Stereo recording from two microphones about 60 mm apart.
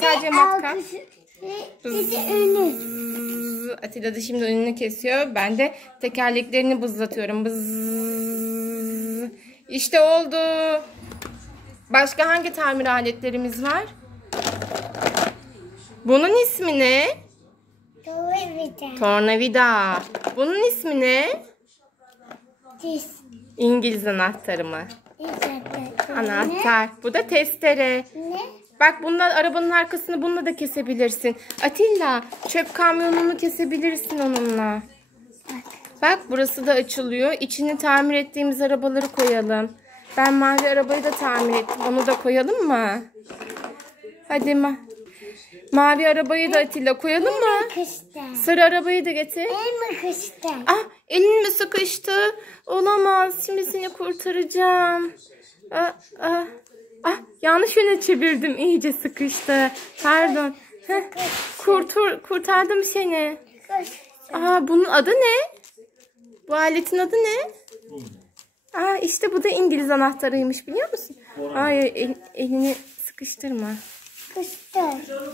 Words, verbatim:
Sadece matkap. Atilla da şimdi önünü kesiyor. Ben de tekerleklerini bızlatıyorum. Bızz. İşte oldu. Başka hangi tamir aletlerimiz var? Bunun ismi ne? Tornavida. Tornavida. Bunun ismi ne? Disk. İngiliz anahtarı mı? Anahtar. Bu da testere. Ne? Bak bununla arabanın arkasını bununla da kesebilirsin. Atilla, çöp kamyonunu kesebilirsin onunla. Bak. Bak burası da açılıyor. İçini tamir ettiğimiz arabaları koyalım. Ben mavi arabayı da tamir ettim. Onu da koyalım mı? Hadi ma mavi arabayı da Atilla koyalım mı? Sarı arabayı da getir. Elim sıkıştı. Ah, elin mi sıkıştı? Olamaz. Şimdi seni kurtaracağım. Ah, ah. Ah, yanlış yöne çevirdim. İyice sıkıştı. Pardon. Heh, kurtur, kurtardım seni. Aa, bunun adı ne? Bu aletin adı ne? Aa, işte bu da İngiliz anahtarıymış, biliyor musun? Ay, el, elini sıkıştırma. Sıkıştır.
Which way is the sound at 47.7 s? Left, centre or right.
Right.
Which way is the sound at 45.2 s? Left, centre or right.
Left.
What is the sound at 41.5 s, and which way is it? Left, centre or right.
A woman's voice, left.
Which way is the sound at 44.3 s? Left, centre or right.
Centre.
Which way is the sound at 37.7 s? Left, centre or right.
Centre.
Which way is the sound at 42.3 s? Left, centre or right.
Centre.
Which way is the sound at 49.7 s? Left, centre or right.
Centre.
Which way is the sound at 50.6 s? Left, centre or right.
Centre.